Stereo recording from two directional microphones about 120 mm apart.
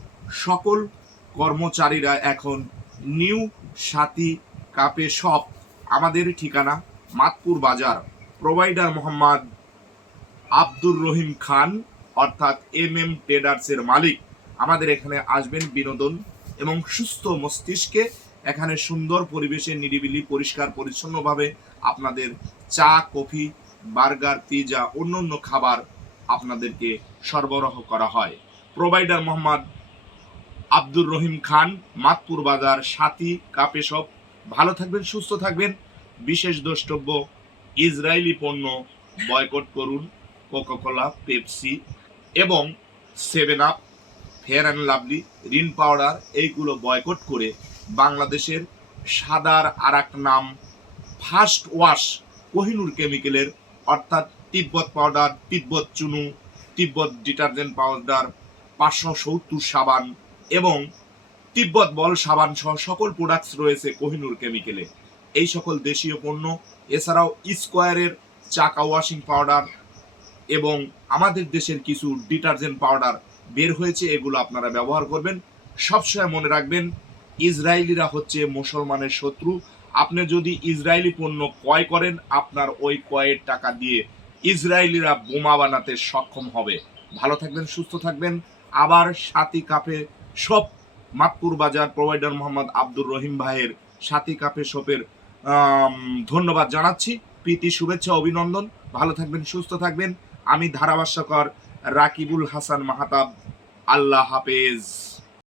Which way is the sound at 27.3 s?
25° right (ahead or behind).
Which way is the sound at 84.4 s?
25° right (ahead or behind).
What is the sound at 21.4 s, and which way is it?
A man's voice, 40° right (ahead or behind).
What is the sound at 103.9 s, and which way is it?
Speech, 25° right (ahead or behind).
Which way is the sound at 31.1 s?
25° right (ahead or behind).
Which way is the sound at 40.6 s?
20° right (ahead or behind).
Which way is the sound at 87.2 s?
25° right (ahead or behind).